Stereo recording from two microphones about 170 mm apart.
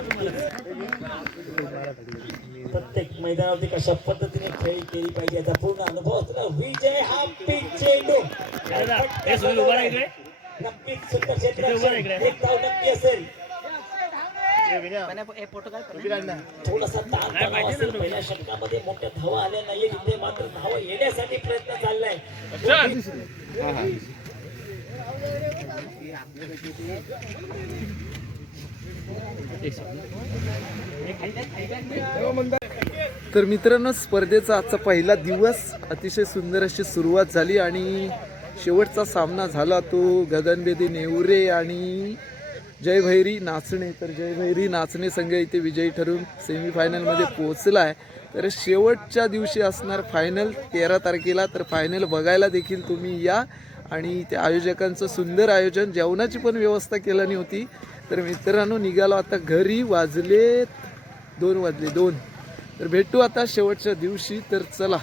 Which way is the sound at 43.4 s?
10° left (ahead or behind).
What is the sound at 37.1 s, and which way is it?
A man's voice, 10° left (ahead or behind).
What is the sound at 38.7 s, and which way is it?
A man's voice, 10° left (ahead or behind).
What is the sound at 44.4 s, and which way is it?
Speech, 20° left (ahead or behind).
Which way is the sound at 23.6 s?
50° left (ahead or behind).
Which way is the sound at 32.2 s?
40° left (ahead or behind).